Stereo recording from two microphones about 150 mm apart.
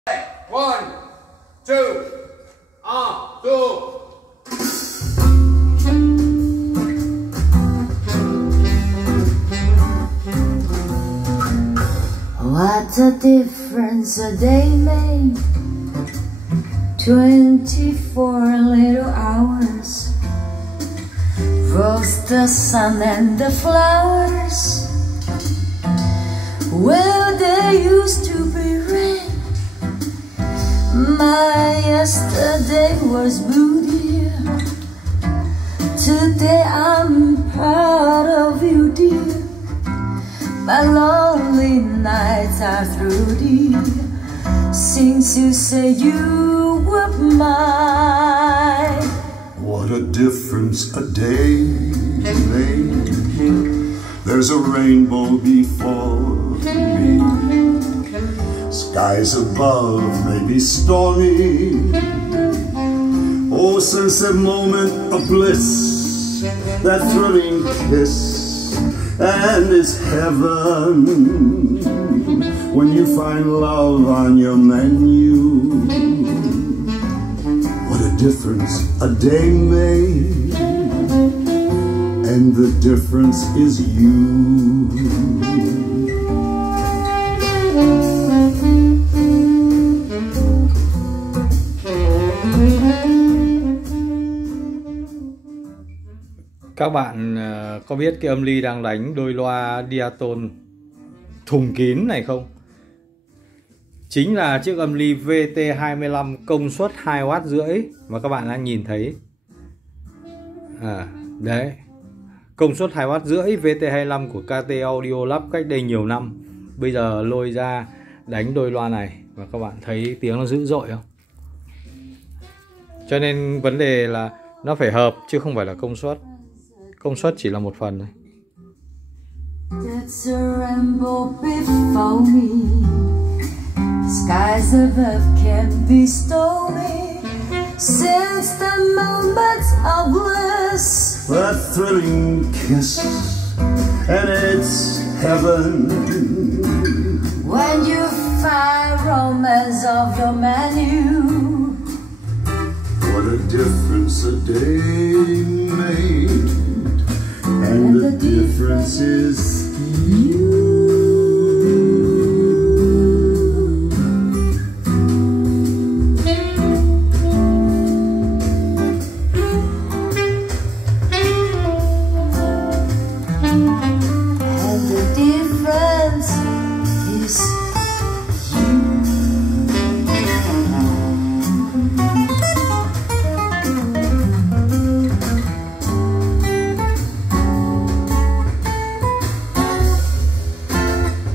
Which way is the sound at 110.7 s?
Centre (ahead or behind).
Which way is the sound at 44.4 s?
Centre (ahead or behind).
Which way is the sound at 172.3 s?
Centre (ahead or behind).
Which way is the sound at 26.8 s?
Centre (ahead or behind).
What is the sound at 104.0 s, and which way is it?
Speech, centre (ahead or behind).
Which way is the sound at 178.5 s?
Centre (ahead or behind).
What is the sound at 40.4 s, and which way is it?
Music, centre (ahead or behind).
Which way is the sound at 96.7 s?
Centre (ahead or behind).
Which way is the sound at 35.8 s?
10° right (ahead or behind).